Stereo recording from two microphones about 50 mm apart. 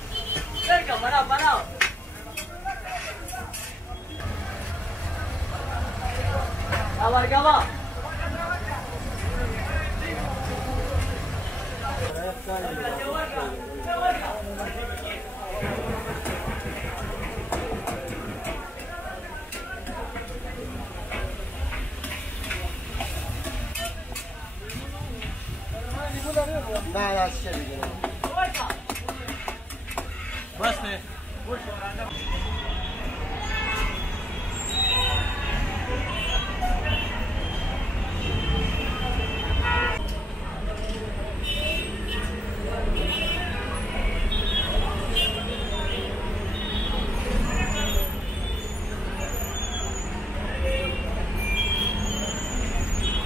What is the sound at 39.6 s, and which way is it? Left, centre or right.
Vehicle, centre.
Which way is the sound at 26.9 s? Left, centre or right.
Left.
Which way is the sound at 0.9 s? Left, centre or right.
Left.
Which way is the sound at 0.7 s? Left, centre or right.
Left.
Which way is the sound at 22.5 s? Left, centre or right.
Left.